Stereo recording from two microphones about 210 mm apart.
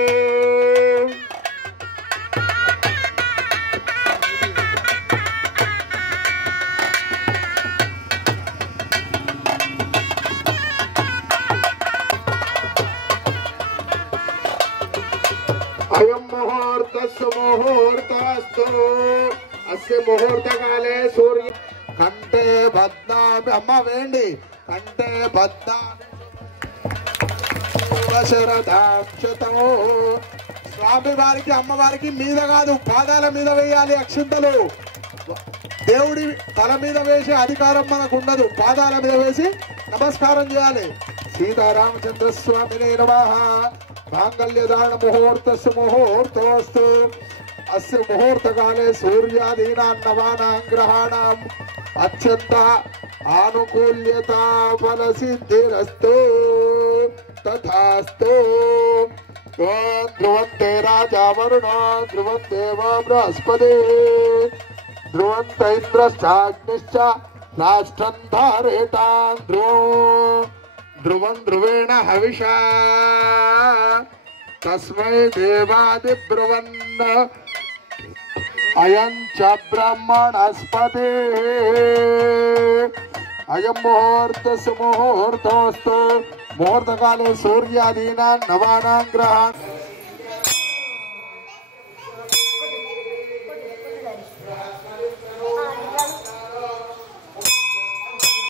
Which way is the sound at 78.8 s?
30° right (ahead or behind).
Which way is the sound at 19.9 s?
40° left (ahead or behind).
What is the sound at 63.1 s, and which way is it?
Speech, 25° left (ahead or behind).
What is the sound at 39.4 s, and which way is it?
Speech, 55° left (ahead or behind).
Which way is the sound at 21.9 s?
60° left (ahead or behind).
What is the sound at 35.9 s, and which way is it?
Music, 55° left (ahead or behind).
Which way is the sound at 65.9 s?
5° right (ahead or behind).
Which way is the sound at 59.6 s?
45° left (ahead or behind).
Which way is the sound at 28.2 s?
55° left (ahead or behind).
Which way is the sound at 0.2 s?
55° right (ahead or behind).